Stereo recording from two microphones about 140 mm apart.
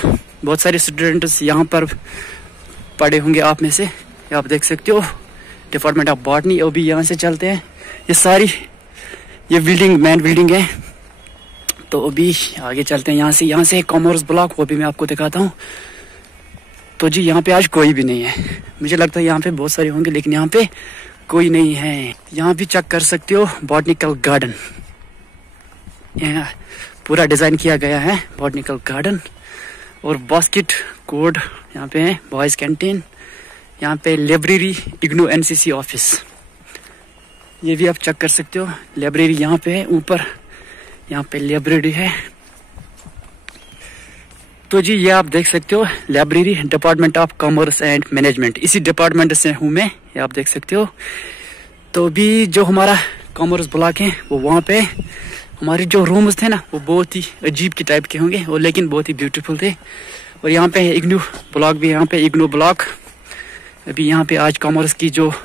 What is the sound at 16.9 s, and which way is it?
Speech, 15° left (ahead or behind).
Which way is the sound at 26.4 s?
30° left (ahead or behind).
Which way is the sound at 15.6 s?
30° left (ahead or behind).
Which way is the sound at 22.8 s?
20° left (ahead or behind).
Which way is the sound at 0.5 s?
5° left (ahead or behind).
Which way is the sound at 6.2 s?
30° left (ahead or behind).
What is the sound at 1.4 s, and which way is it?
Speech, 10° left (ahead or behind).